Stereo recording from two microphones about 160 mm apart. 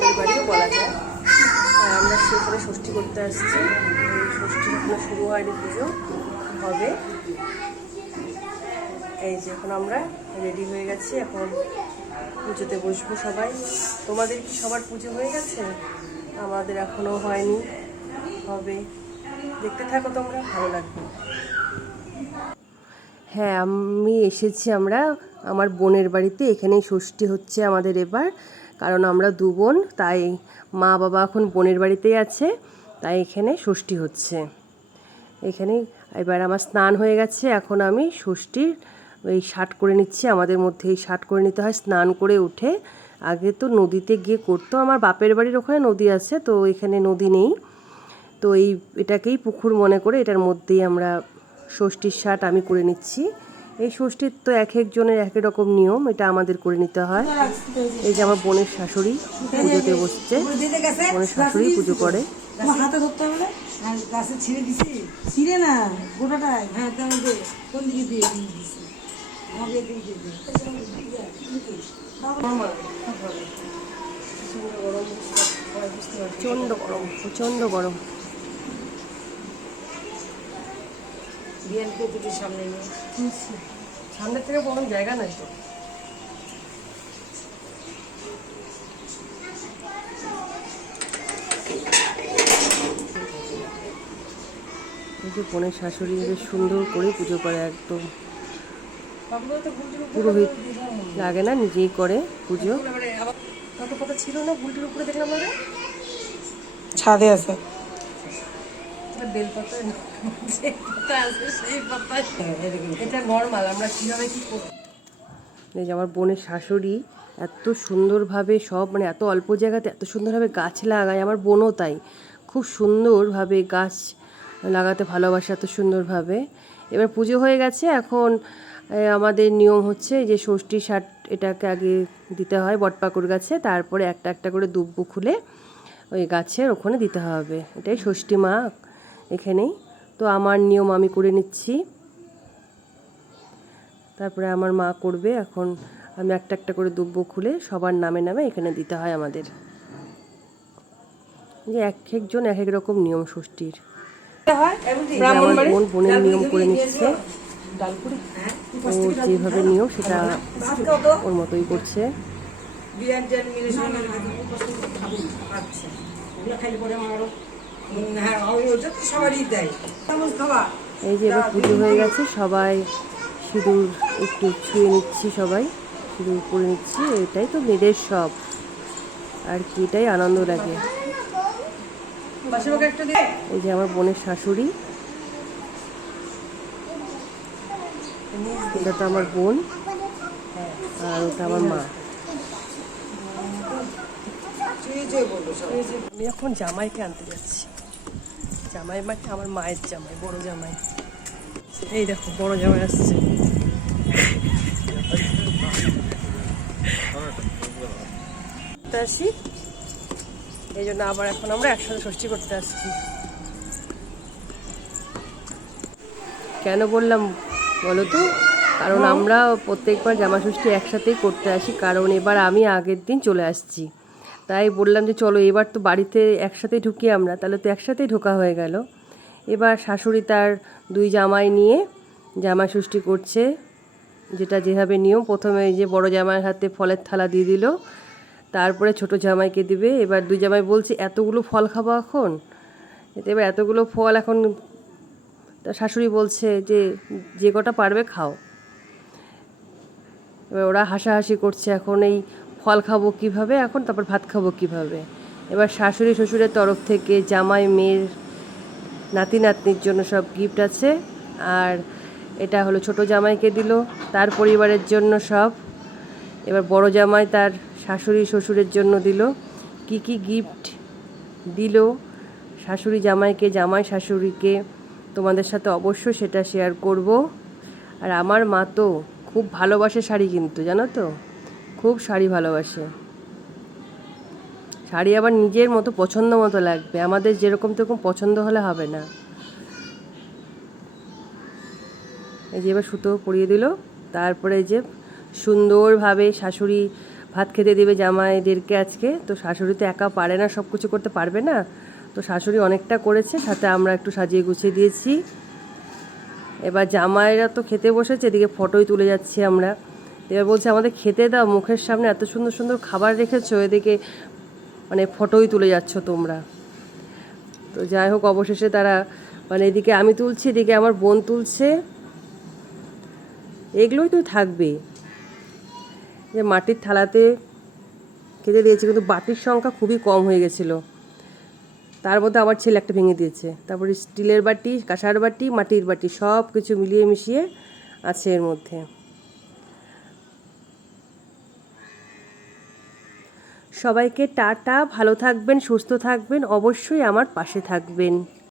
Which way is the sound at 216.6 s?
5° right (ahead or behind).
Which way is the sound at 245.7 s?
5° right (ahead or behind).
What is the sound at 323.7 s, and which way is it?
Speech, 10° right (ahead or behind).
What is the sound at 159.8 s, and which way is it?
Speech, 5° right (ahead or behind).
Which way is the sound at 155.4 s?
Centre (ahead or behind).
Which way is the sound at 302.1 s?
10° right (ahead or behind).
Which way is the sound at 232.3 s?
10° right (ahead or behind).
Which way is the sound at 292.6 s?
10° right (ahead or behind).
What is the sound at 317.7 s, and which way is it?
Speech, 10° right (ahead or behind).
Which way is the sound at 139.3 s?
15° right (ahead or behind).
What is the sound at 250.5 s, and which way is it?
Speech, 10° right (ahead or behind).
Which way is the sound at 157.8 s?
Centre (ahead or behind).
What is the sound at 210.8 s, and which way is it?
Speech, 10° left (ahead or behind).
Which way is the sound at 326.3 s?
10° right (ahead or behind).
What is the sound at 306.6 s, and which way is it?
Speech, 10° right (ahead or behind).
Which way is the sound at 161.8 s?
10° right (ahead or behind).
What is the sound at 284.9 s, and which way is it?
A woman's voice, 10° right (ahead or behind).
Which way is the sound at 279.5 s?
10° right (ahead or behind).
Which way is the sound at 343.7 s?
10° right (ahead or behind).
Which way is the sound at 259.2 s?
10° right (ahead or behind).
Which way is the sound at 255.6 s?
5° right (ahead or behind).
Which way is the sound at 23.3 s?
15° right (ahead or behind).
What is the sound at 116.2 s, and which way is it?
Speech, 10° right (ahead or behind).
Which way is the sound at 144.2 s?
15° right (ahead or behind).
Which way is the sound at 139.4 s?
10° right (ahead or behind).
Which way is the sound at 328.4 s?
20° right (ahead or behind).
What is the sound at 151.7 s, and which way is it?
Speech, 10° right (ahead or behind).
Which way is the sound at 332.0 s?
15° right (ahead or behind).